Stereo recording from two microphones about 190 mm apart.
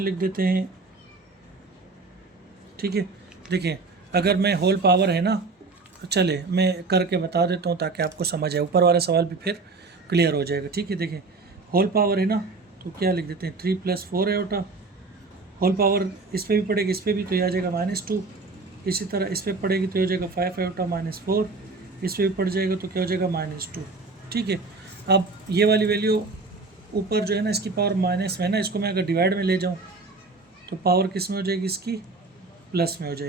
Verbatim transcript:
लिख देते हैं, ठीक है। देखिए अगर मैं होल पावर है ना, चले मैं करके बता देता हूँ ताकि आपको समझ आए, ऊपर वाला सवाल भी फिर क्लियर हो जाएगा, ठीक है। देखिए होल पावर है ना, तो क्या लिख देते हैं, three plus four iota. Whole power इस पर भी पड़ेगी, इस पर भी, तो ये आ जाएगा माइनस टू। इसी तरह इस पर पड़ेगी तो हो जाएगा फाइव आयोटा माइनस फोर, इस पर भी पड़ जाएगा तो क्या हो जाएगा माइनस टू, ठीक है। अब ये वाली वैल्यू ऊपर जो है ना इसकी पावर माइनस में है ना, इसको मैं अगर डिवाइड में ले जाऊँ तो पावर किस में हो जाएगी, इसकी प्लस में हो जाएगी।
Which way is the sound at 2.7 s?
55° right (ahead or behind).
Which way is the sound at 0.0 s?
50° right (ahead or behind).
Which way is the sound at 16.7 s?
55° right (ahead or behind).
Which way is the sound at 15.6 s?
55° right (ahead or behind).